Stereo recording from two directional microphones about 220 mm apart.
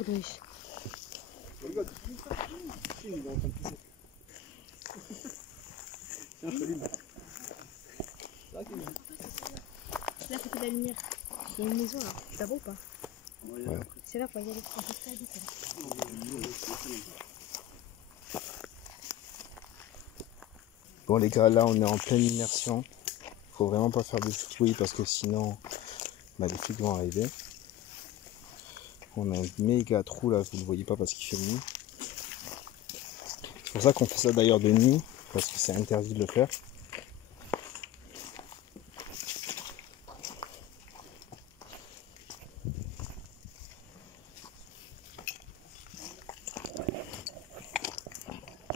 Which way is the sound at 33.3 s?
15° left (ahead or behind).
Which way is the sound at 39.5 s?
15° left (ahead or behind).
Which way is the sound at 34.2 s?
15° left (ahead or behind).